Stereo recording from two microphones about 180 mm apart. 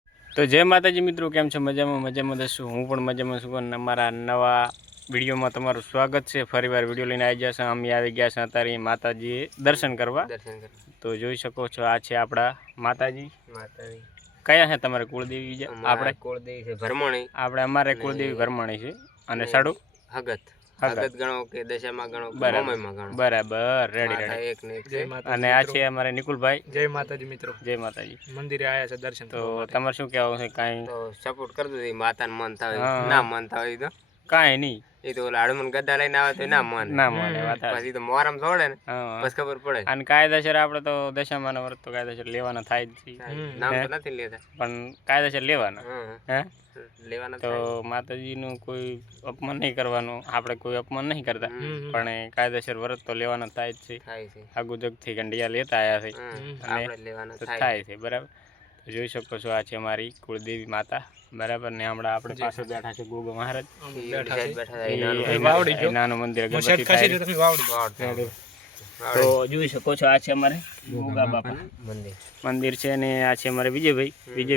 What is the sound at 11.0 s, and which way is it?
Speech, 10° left (ahead or behind).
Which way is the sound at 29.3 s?
10° left (ahead or behind).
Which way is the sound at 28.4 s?
25° right (ahead or behind).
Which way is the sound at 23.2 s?
10° left (ahead or behind).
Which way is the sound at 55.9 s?
5° left (ahead or behind).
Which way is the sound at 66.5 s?
50° right (ahead or behind).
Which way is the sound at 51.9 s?
10° left (ahead or behind).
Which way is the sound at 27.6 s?
10° left (ahead or behind).